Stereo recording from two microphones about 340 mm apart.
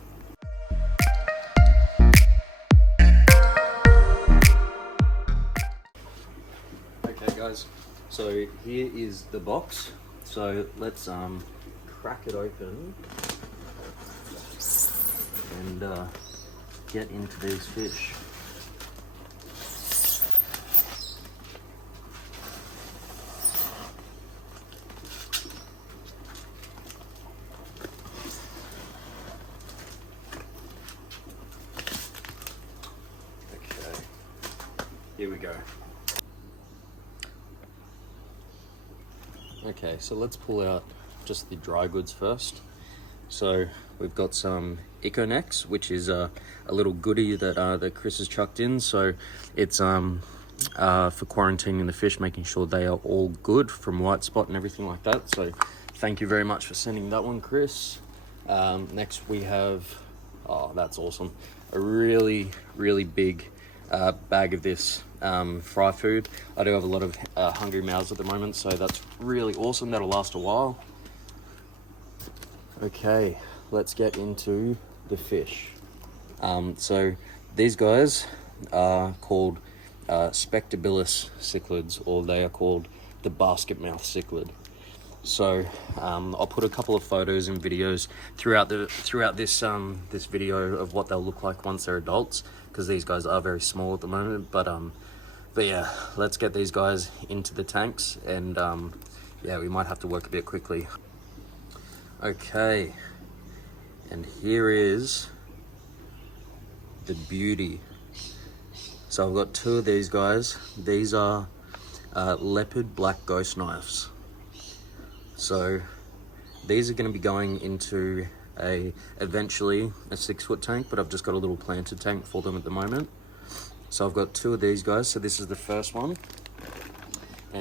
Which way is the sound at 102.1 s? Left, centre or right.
Centre.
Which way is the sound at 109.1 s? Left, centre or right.
Centre.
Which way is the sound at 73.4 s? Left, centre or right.
Centre.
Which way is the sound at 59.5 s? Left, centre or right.
Centre.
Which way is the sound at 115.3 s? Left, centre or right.
Centre.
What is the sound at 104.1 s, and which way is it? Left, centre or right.
Speech, centre.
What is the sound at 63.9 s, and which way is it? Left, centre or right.
Speech, centre.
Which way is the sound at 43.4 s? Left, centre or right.
Centre.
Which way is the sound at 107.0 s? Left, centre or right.
Centre.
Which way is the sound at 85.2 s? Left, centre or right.
Centre.